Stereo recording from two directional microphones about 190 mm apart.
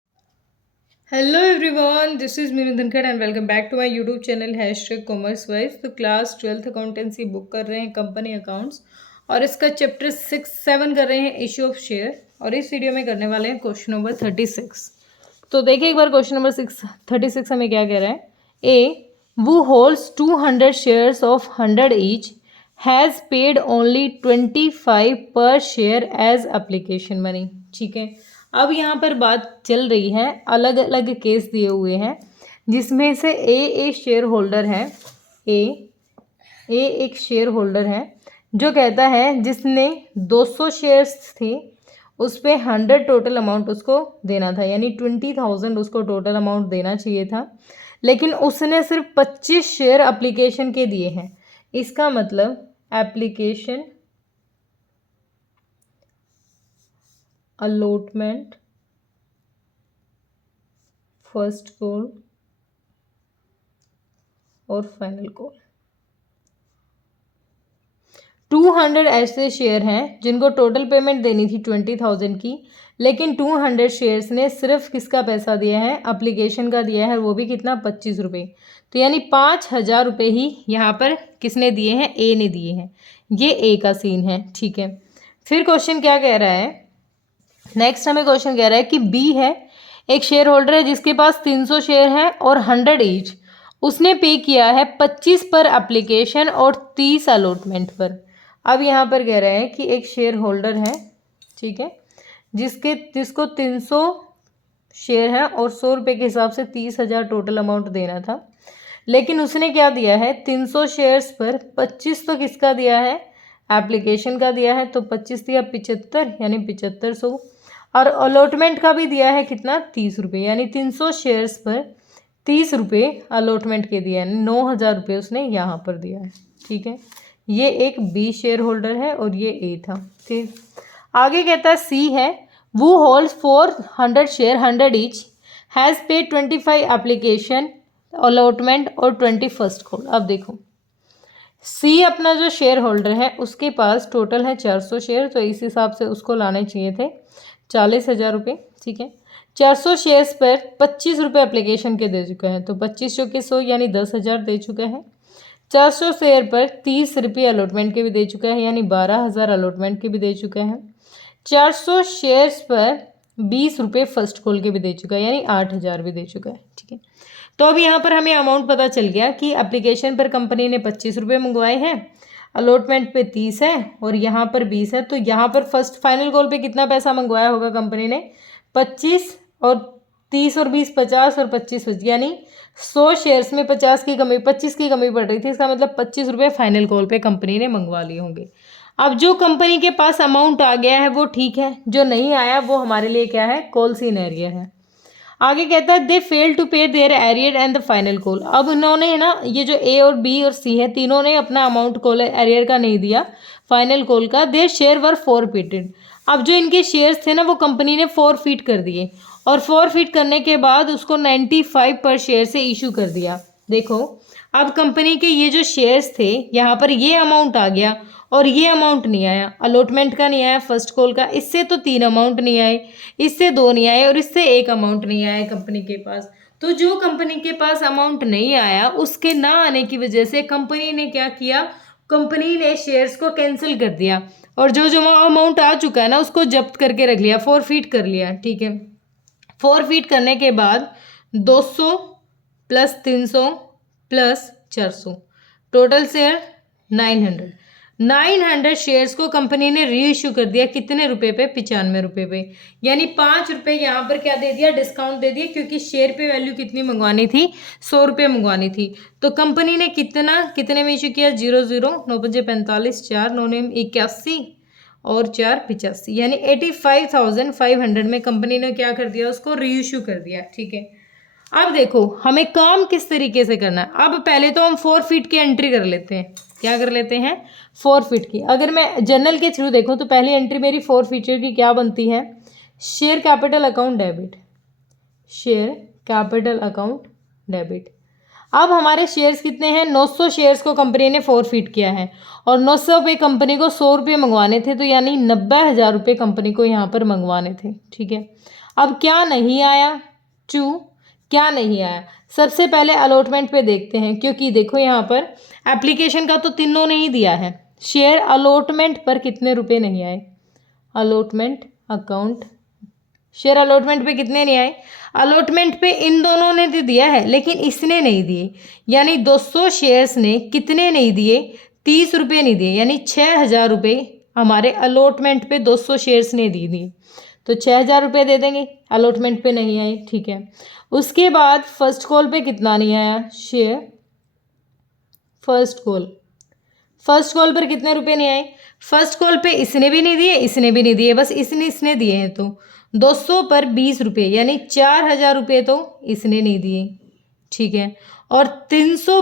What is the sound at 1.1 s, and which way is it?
Speech, 40° left (ahead or behind).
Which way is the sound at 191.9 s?
20° left (ahead or behind).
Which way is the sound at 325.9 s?
40° left (ahead or behind).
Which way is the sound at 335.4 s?
20° left (ahead or behind).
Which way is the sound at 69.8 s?
20° left (ahead or behind).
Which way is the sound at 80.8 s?
45° left (ahead or behind).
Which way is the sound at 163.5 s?
25° left (ahead or behind).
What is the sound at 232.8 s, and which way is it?
A woman's voice, 55° left (ahead or behind).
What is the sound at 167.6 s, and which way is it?
Speech, 35° left (ahead or behind).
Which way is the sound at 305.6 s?
40° left (ahead or behind).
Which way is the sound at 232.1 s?
55° left (ahead or behind).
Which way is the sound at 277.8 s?
20° left (ahead or behind).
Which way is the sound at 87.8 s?
20° left (ahead or behind).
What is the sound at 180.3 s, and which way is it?
Speech, 25° left (ahead or behind).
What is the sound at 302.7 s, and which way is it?
A woman's voice, 25° left (ahead or behind).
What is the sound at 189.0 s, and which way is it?
A woman's voice, 30° left (ahead or behind).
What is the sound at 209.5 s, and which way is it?
A woman's voice, 30° left (ahead or behind).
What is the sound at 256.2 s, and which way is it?
A woman's voice, 60° left (ahead or behind).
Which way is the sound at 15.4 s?
25° left (ahead or behind).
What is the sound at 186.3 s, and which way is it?
A woman's voice, 30° left (ahead or behind).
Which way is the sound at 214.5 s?
45° left (ahead or behind).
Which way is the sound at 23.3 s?
25° left (ahead or behind).